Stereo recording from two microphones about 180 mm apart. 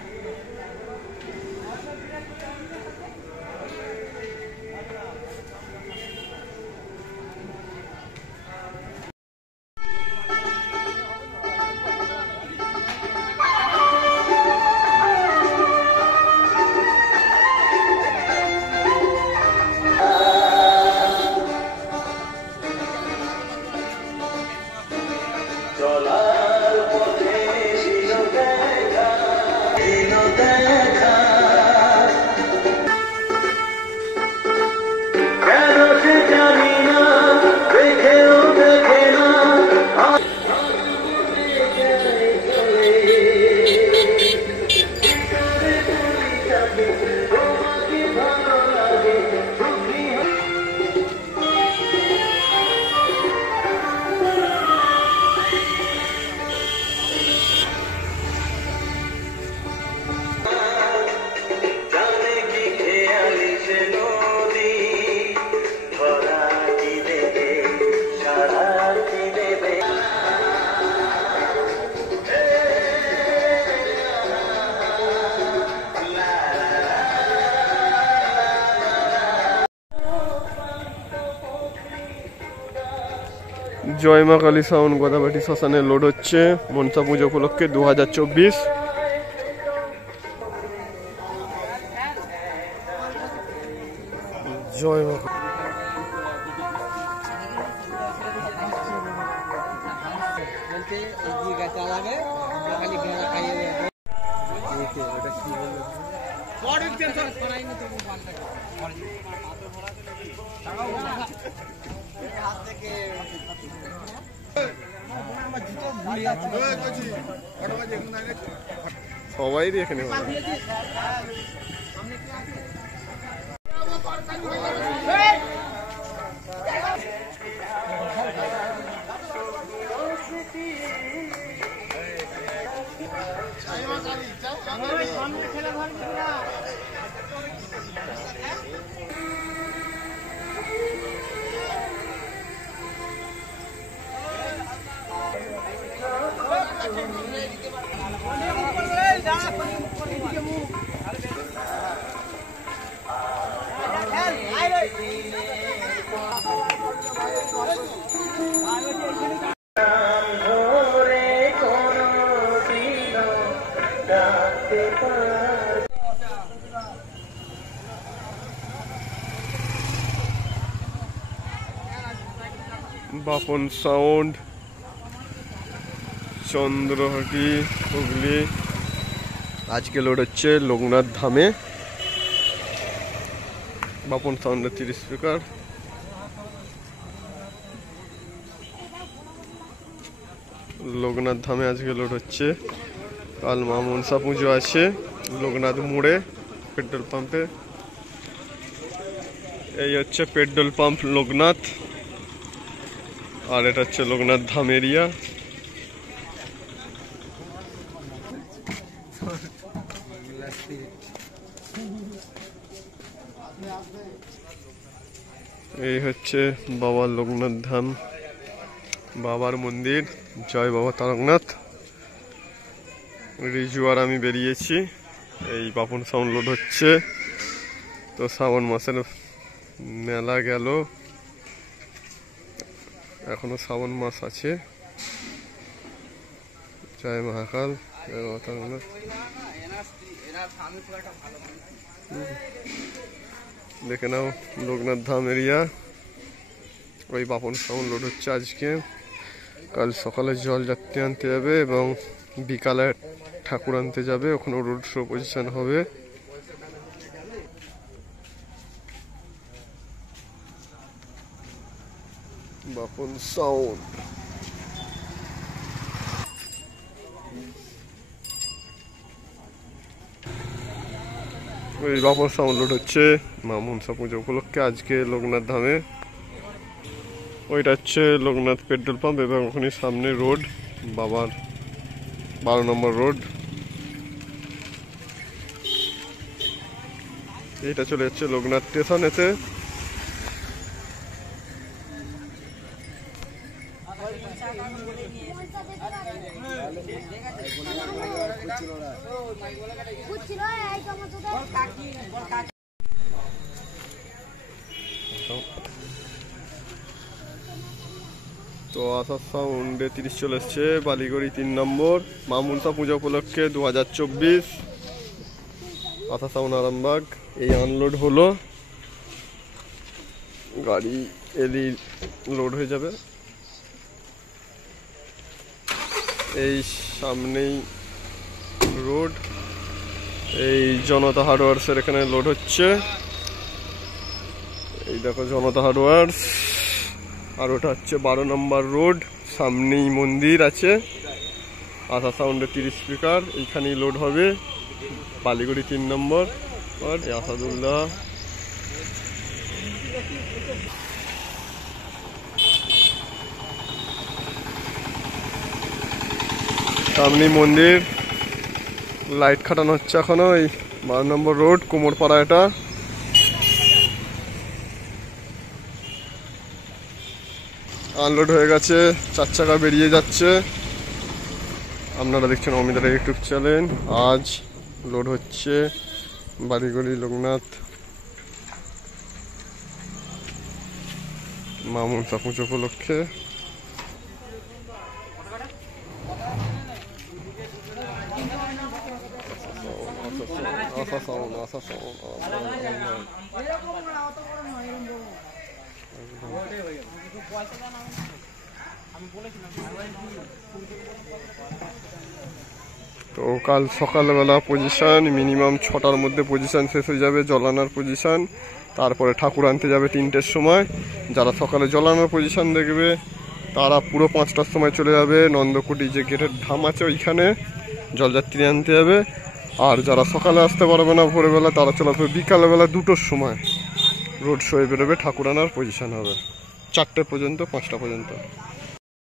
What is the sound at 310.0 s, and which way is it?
Speech, 5° right (ahead or behind).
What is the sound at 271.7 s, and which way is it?
Speech, centre (ahead or behind).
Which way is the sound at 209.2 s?
15° left (ahead or behind).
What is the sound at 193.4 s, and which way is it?
A man's voice, 5° left (ahead or behind).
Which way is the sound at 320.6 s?
45° left (ahead or behind).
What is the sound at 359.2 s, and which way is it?
Speech, centre (ahead or behind).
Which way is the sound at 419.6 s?
5° right (ahead or behind).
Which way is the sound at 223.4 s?
5° left (ahead or behind).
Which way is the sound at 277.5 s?
Centre (ahead or behind).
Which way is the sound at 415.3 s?
10° left (ahead or behind).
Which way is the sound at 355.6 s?
15° right (ahead or behind).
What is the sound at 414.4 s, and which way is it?
Speech, 10° right (ahead or behind).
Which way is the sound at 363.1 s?
55° left (ahead or behind).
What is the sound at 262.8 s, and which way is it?
Speech, 5° left (ahead or behind).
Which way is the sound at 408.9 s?
Centre (ahead or behind).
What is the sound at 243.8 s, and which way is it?
A man's voice, centre (ahead or behind).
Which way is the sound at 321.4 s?
5° left (ahead or behind).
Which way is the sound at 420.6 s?
20° left (ahead or behind).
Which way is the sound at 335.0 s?
10° left (ahead or behind).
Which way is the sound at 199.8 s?
5° right (ahead or behind).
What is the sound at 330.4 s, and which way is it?
Speech, 15° left (ahead or behind).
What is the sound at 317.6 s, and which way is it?
Speech, 40° left (ahead or behind).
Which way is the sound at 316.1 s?
10° left (ahead or behind).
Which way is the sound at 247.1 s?
Centre (ahead or behind).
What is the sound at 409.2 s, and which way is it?
A man's voice, 10° right (ahead or behind).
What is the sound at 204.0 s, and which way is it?
A man's voice, 20° left (ahead or behind).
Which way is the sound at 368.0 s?
Centre (ahead or behind).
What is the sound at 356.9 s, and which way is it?
Speech, 5° left (ahead or behind).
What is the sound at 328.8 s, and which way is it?
Speech, 5° left (ahead or behind).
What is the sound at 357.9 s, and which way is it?
Engine, 60° right (ahead or behind).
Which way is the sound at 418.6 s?
10° left (ahead or behind).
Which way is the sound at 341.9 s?
10° left (ahead or behind).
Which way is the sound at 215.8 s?
5° left (ahead or behind).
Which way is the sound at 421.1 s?
Centre (ahead or behind).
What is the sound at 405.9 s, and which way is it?
Speech, 15° right (ahead or behind).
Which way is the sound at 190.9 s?
Centre (ahead or behind).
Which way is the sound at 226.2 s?
5° left (ahead or behind).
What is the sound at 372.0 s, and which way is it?
Speech, 10° left (ahead or behind).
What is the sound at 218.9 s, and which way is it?
Speech, centre (ahead or behind).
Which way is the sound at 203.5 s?
Centre (ahead or behind).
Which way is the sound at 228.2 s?
Centre (ahead or behind).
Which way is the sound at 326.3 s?
Centre (ahead or behind).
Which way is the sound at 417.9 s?
30° left (ahead or behind).